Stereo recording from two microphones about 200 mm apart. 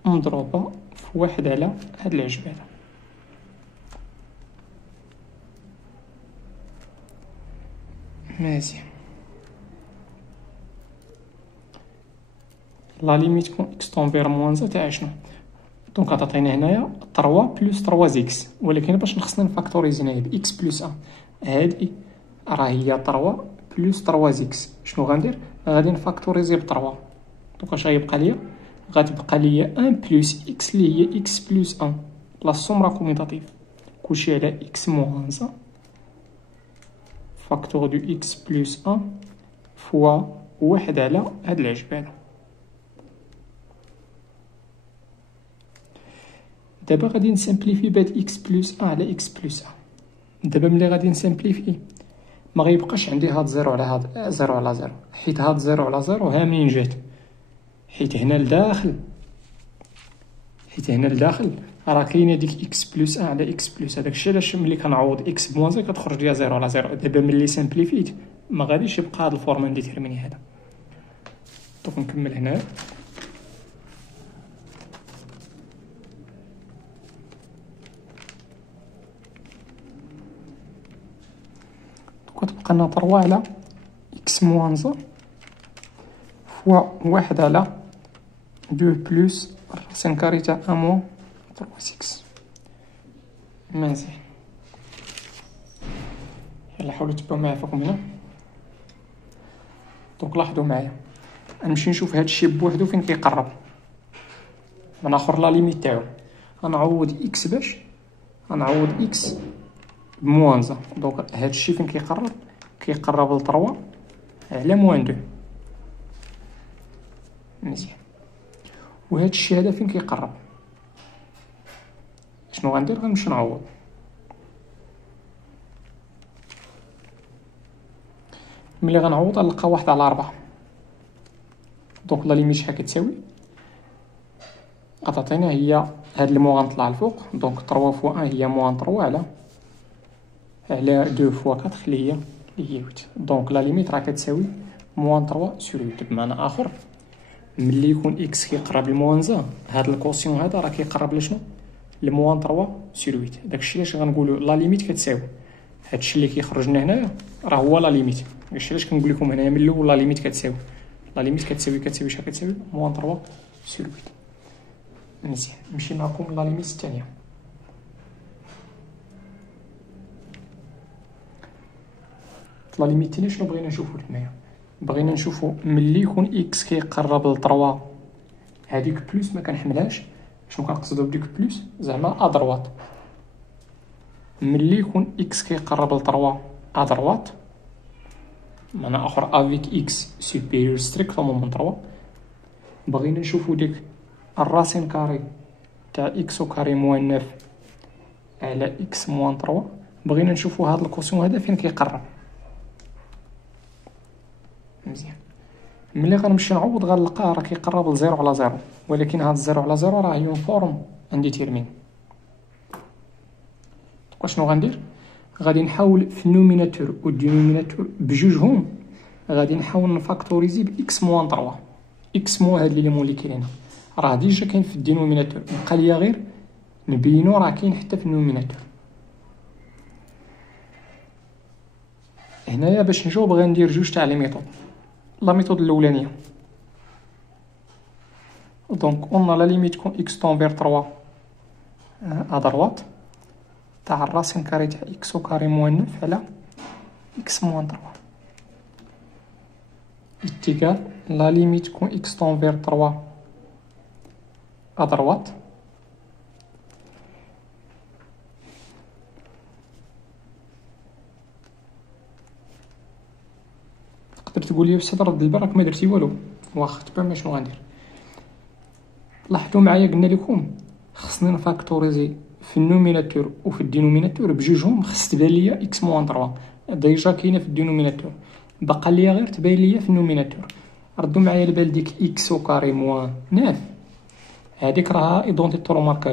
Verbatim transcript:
مضروبة في واحد على هاد العجبة هذا. مزيان. لا ليميت كون اكس طون فيغ موان زا تاع شنو؟ دونك غتعطينا هنايا ثلاثة بلس ثلاثة اكس، ولكن باش خصنا نفاكتوريزي هنايا باكس بلس واحد. هادي راه هي ثلاثة بلس ثلاثة اكس. شنو غندير؟ غادي نفاكتوريزي ب ثلاثة. دونك اش غيبقى ليا؟ غتبقى ليا واحد بلس اكس اللي هي اكس بلس واحد لا سوم راه كوميتاتيف كلشي على اكس موان زا فاكتور دو اكس بلس واحد فوا واحد على هاد العجبة هذا. دابا غادي نسامبليفي بهاد اكس بلس واحد على اكس بلس واحد. دابا ملي غادي نسامبليفي ما غيبقاش عندي هاد زيرو على هاد زيرو على زيرو، حيت هاد زيرو على زيرو ها منين جات؟ حيت هنا لداخل حيت هنا لداخل راه كاينه ديك اكس بلس واحد على اكس بلس. هذاك الشيء علاش ملي كنعوض اكس بوان زيرو كتخرج ليا زيرو على زيرو. دابا ملي سامبليفيت ما غاديش يبقى هاد الفورم انديتيرميني هذا. دونك نكمل هنا. كتبقى لنا ثلاثة على اكس موان زا فوا واحد على دو بلس راسين كاري تاع واحد موان ثلاثة اكس. مزيان. يلا حاولوا تبعوا معايا فوقهم هنا. دونك لاحظوا معايا غنمشي نشوف هادشي بوحدو فين كيقرب، غناخر لا ليميت تاعو، غنعوض اكس باش غنعوض اكس بموان زا. دونك هادشي فين كيقرب؟ كيقرب ل ثلاثة على موان اثنين. مزيان. وهادشي هذا فين كيقرب؟ شنو غندير؟ غنمشي نعوض. ملي غنعوض غنلقى واحد على أربعة. دونك لا ليميت شحال كتساوي؟ غتعطينا هي هاد المو غنطلع الفوق. دونك ثلاثة فوا واحد هي موان ثلاثة على على اثنين فوا أربعة اللي هي اللي هي ثمانية. دونك لا ليميت راه كتساوي موان ثلاثة سور ثمانية. بمعنى اخر ملي يكون اكس كيقرب لموان زا هاد الكوسيون هذا راه كيقرب لشنو؟ لموان ثلاثة سور ثمانية. داكشي علاش غنقولوا لا ليميت كتساوي هادشي اللي كيخرج لنا هنايا راه هو لا ليميت. داكشي علاش كنقول لكم هنايا من الاول لا ليميت كتساوي لا ليميت كتساوي كتساوي شحال كتساوي؟ موان ثلاثة سور ثمانية. مزيان. نمشي معكم لا ليميت الثانيه. لا ليميت الثانيه شنو بغينا نشوفو هنايا؟ بغينا نشوفو ملي يكون اكس كيقرب ل ثلاثة هذيك بلس ما كنحملهاش. شنو كنقصدو بديك بلس؟ زعما ادروات. ملي يكون اكس كيقرب ل ثلاثة ادروات معنى اخر افيك اكس سوبيريور ستريكتومون من ثلاثة بغينا نشوفو ديك الراسين كاري تاع اكس كاري موان تسعة على اكس موان ثلاثة. بغينا نشوفو هاد الكوسيون هذا فين كيقرب. مزيان. ملي غنمشي نعوض غنلقاه راه كيقرب لزيرو على زيرو، ولكن هاد زيرو على زيرو راه يون فورم انديتيرمين. دونك شنو غندير؟ غادي نحاول في النوميناتور و الدينوميناتور بجوجهم غادي نحاول نفاكتوريزي باكس موان ثلاثة. اكس مو هاد لي مو اللي كاينين راه ديجا كاين في الدينوميناتور، بقى ليا غير نبينو راه كاين حتى في النوميناتور. هنايا باش نجاوب غندير جوج تاع لي ميثود. لا ميثود الاولانيه دونك اون لا ليميت كون اكس طون فير ثلاثة ا دروات تاع الراسين كاري تاع اكس كاري موان تسعة على اكس موان ثلاثة اتجاه لا ليميت كون اكس طون فير ثلاثة ا دروات تقدر تقول لي بس رد البرك ما درتي والو. واخا تبع شنو غندير؟ لاحظوا معايا قلنا لكم خصني نفاكتوريزي في النوميناتور وفي الدينوميناتور بجوجهم. خص تبان ليا اكس موان ثلاثة ديجا كاينه في الدينوميناتور، بقى ليا غير تبان ليا في النوميناتور. ردوا معايا البال ديك اكس كاري موان تسعة هذيك راها ايدونتي تروماركابل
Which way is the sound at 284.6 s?
30° left (ahead or behind).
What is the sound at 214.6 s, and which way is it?
A man's voice, 25° left (ahead or behind).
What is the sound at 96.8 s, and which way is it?
Speech, 30° left (ahead or behind).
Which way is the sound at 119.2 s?
20° left (ahead or behind).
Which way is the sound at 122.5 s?
20° left (ahead or behind).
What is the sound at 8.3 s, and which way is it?
Speech, 40° left (ahead or behind).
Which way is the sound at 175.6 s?
10° left (ahead or behind).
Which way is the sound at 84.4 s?
10° left (ahead or behind).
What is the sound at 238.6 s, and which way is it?
Speech, 10° left (ahead or behind).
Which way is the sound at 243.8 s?
15° left (ahead or behind).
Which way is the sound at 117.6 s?
25° left (ahead or behind).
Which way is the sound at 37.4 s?
30° left (ahead or behind).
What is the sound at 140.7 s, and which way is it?
Speech, 25° left (ahead or behind).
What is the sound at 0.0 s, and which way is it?
Speech, 30° left (ahead or behind).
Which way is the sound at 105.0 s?
25° left (ahead or behind).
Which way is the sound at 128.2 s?
25° left (ahead or behind).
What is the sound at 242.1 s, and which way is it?
Speech, 15° left (ahead or behind).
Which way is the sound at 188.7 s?
35° left (ahead or behind).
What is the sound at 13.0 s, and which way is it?
Speech, 35° left (ahead or behind).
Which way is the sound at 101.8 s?
10° left (ahead or behind).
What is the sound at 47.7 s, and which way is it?
Speech, 30° left (ahead or behind).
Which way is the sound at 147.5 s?
45° left (ahead or behind).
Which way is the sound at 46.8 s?
35° left (ahead or behind).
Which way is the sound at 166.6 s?
20° left (ahead or behind).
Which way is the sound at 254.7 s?
20° left (ahead or behind).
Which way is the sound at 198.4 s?
5° left (ahead or behind).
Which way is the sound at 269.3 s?
25° left (ahead or behind).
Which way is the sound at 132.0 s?
20° left (ahead or behind).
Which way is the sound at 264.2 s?
25° left (ahead or behind).